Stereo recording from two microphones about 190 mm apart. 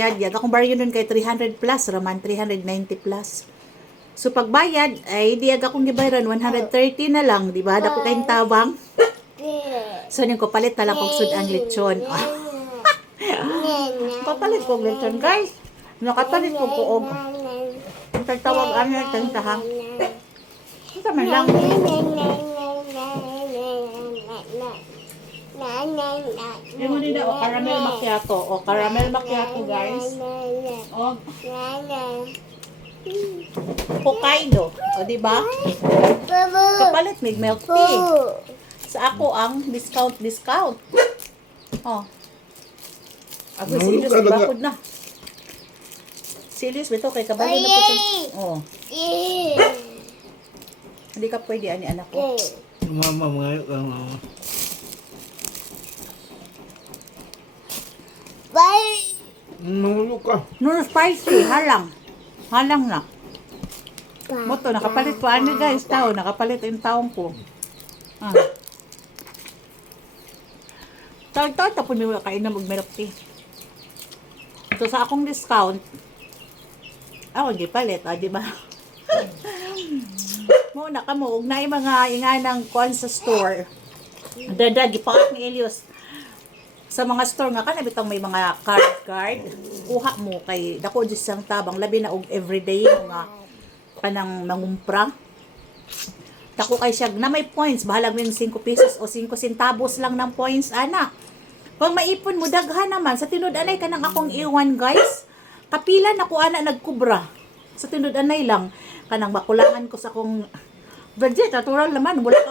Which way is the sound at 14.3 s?
10° right (ahead or behind).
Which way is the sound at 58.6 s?
5° right (ahead or behind).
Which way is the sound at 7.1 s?
15° right (ahead or behind).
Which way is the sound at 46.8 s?
10° right (ahead or behind).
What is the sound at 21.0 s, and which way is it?
A woman's voice, 10° right (ahead or behind).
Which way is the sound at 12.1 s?
15° right (ahead or behind).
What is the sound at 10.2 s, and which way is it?
A woman's voice, 15° right (ahead or behind).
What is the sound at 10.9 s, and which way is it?
Speech, centre (ahead or behind).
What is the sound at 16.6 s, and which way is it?
Speech, 5° left (ahead or behind).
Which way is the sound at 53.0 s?
55° left (ahead or behind).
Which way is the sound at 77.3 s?
10° right (ahead or behind).